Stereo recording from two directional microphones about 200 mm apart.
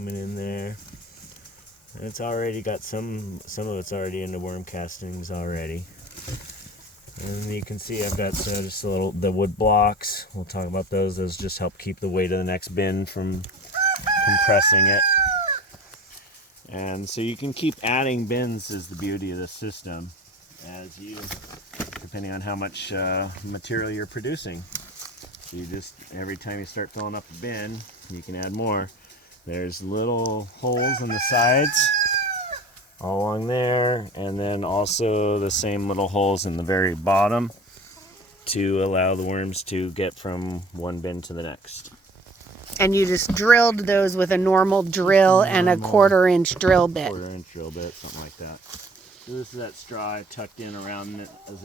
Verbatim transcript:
in there. And it's already got some, some of it's already into worm castings already. And you can see I've got uh, just a little, the wood blocks. We'll talk about those. Those just help keep the weight of the next bin from compressing it. And so you can keep adding bins is the beauty of this system, as you, depending on how much uh, material you're producing. So you just, every time you start filling up a bin, you can add more. There's little holes in the sides all along there, and then also the same little holes in the very bottom to allow the worms to get from one bin to the next. And you just drilled those with a normal drill normal and a quarter inch drill bit. Quarter inch drill bit, something like that. So this is that straw I tucked in around it as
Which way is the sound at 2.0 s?
45° left (ahead or behind).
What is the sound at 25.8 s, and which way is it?
Speech, 50° left (ahead or behind).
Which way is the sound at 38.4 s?
35° left (ahead or behind).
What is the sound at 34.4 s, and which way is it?
Speech, 25° left (ahead or behind).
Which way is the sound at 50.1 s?
40° left (ahead or behind).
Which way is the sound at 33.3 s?
20° left (ahead or behind).